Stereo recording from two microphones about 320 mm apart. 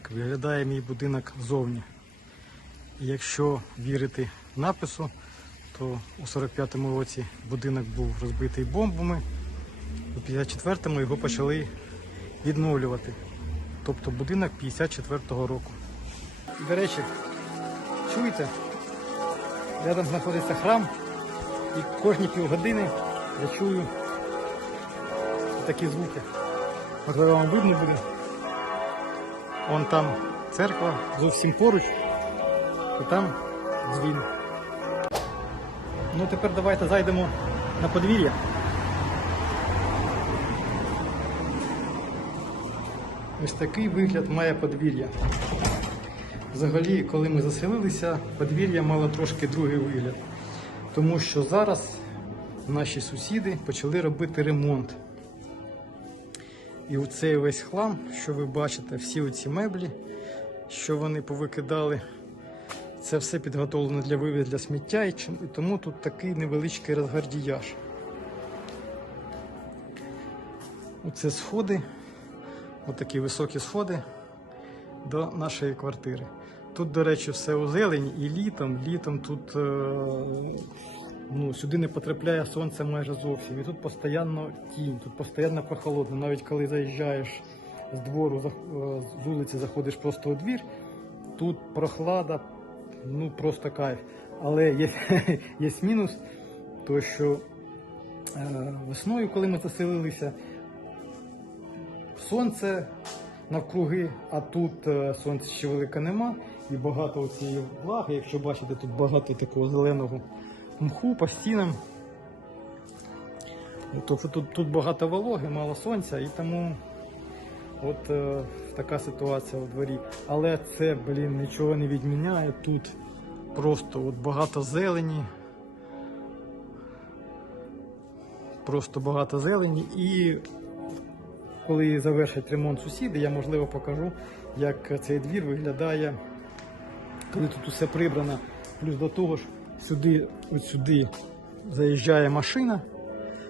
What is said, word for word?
Виглядає мій будинок ззовні. Якщо вірити напису, то у сорок п'ятому році будинок був розбитий бомбами, у п'ятдесят четвертому його почали відновлювати. Тобто будинок п'ятдесят четвертого року. До речі, чуєте, рядом знаходиться храм, і кожні півгодини я чую такі звуки. Можливо, вам видно буде. Вон там церква, зовсім поруч, і там дзвін. Ну тепер давайте зайдемо на подвір'я. Ось такий вигляд має подвір'я. Взагалі, коли ми заселилися, подвір'я мало трошки другий вигляд. Тому що зараз наші сусіди почали робити ремонт. І оцей весь хлам, що ви бачите, всі оці меблі, що вони повикидали, це все підготовлено для вивезення для сміття, і тому тут такий невеличкий розгардіяж. Оце сходи, отакі високі сходи до нашої квартири. Тут, до речі, все у зелені, і літом, літом тут ну, сюди не потрапляє сонце майже зовсім. І тут постійно тінь, тут постійно прохолодно. Навіть коли заїжджаєш з двору, з вулиці заходиш просто у двір, тут прохлада, ну просто кайф. Але є, є мінус, то що е, весною, коли ми заселилися, сонце навкруги, а тут е, сонця ще велике нема. І багато цієї влаги, якщо бачите, тут багато такого зеленого мху по стінам. Тобто тут, тут багато вологи, мало сонця, і тому от е, така ситуація у дворі. Але це, блін, нічого не відміняє. Тут просто от багато зелені. Просто багато зелені. І коли завершать ремонт сусіди, я, можливо, покажу, як цей двір виглядає, коли тут усе прибрано. Плюс до того ж, сюди, от сюди заїжджає машина.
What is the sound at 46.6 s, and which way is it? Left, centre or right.
Speech, centre.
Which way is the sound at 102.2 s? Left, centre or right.
Centre.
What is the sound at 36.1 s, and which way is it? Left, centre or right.
Speech, centre.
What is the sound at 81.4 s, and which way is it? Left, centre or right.
Speech, centre.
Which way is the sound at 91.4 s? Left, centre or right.
Centre.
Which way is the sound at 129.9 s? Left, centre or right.
Right.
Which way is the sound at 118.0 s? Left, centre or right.
Centre.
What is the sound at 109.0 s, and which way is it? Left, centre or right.
Speech, centre.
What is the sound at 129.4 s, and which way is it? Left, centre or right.
Speech, centre.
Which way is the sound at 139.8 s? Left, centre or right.
Centre.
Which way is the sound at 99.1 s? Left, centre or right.
Centre.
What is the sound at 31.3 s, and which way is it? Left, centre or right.
Speech, right.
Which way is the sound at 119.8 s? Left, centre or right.
Centre.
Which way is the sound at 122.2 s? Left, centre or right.
Centre.